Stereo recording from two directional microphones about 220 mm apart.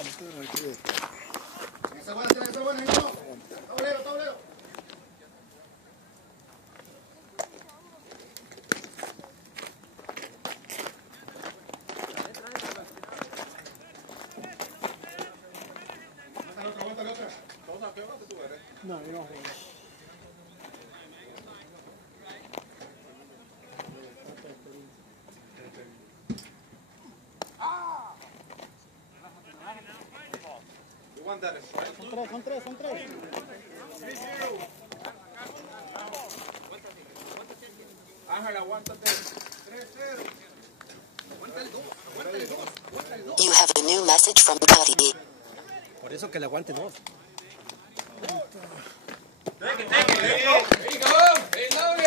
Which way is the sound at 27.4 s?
20° left (ahead or behind).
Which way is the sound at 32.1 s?
30° left (ahead or behind).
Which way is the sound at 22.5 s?
30° left (ahead or behind).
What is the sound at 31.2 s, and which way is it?
Bird, 50° right (ahead or behind).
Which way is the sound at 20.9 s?
55° right (ahead or behind).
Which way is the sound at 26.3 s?
55° right (ahead or behind).